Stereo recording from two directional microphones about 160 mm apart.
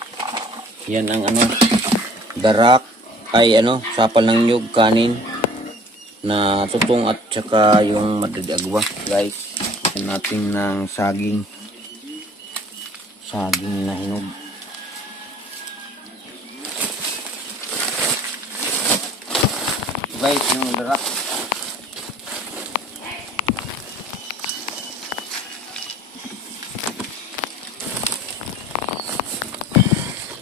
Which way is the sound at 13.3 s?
Centre (ahead or behind).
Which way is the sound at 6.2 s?
35° right (ahead or behind).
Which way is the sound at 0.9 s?
45° right (ahead or behind).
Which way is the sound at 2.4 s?
30° right (ahead or behind).